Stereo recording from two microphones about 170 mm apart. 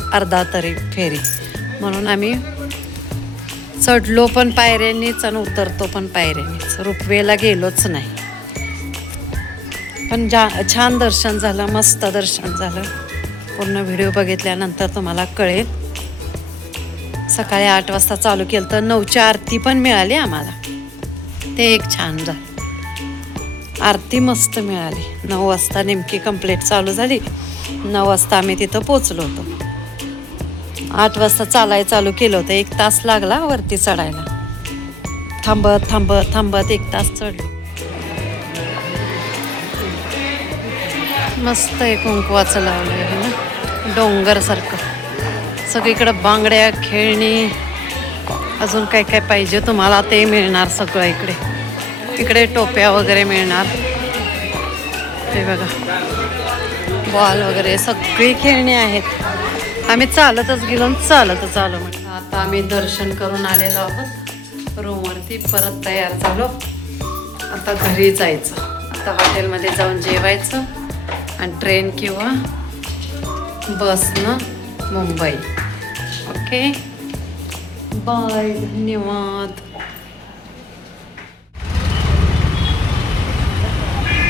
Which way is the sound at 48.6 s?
10° right (ahead or behind).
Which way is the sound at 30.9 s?
15° right (ahead or behind).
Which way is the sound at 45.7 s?
Centre (ahead or behind).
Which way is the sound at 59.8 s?
5° right (ahead or behind).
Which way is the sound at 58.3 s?
20° right (ahead or behind).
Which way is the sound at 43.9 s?
5° right (ahead or behind).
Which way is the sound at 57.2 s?
5° left (ahead or behind).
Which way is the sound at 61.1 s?
15° right (ahead or behind).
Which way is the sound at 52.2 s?
5° right (ahead or behind).